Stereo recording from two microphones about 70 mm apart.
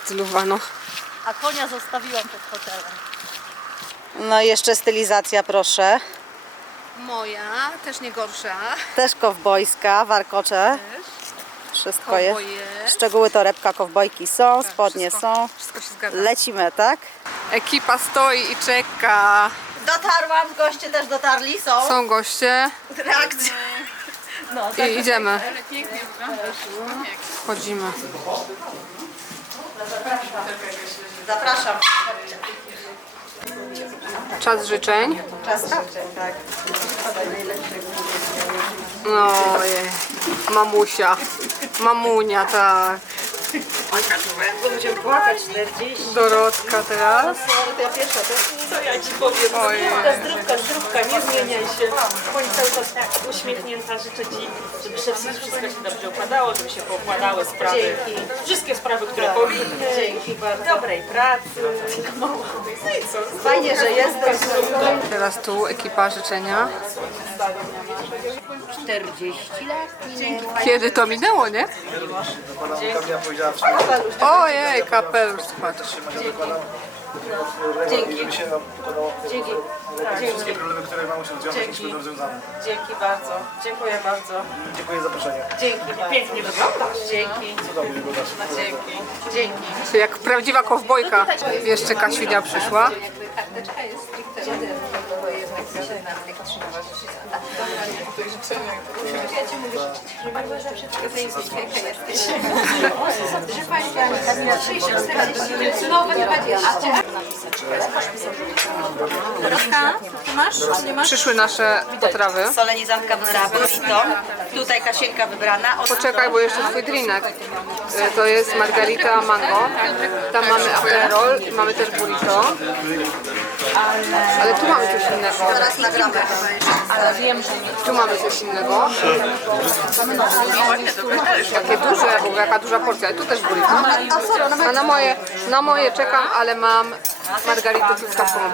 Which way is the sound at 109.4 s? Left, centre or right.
Right.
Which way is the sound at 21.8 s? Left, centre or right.
Centre.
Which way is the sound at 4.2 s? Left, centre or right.
Centre.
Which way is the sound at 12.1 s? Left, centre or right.
Right.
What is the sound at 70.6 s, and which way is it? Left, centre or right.
Speech, centre.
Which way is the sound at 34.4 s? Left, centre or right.
Centre.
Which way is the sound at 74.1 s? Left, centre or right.
Centre.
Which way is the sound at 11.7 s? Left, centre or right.
Right.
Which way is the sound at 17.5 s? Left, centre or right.
Centre.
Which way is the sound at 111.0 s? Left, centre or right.
Centre.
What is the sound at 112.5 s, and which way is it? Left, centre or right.
A woman's voice, left.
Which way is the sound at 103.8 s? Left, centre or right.
Right.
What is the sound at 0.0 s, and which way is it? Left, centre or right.
Speech, centre.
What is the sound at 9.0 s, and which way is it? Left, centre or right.
Speech, right.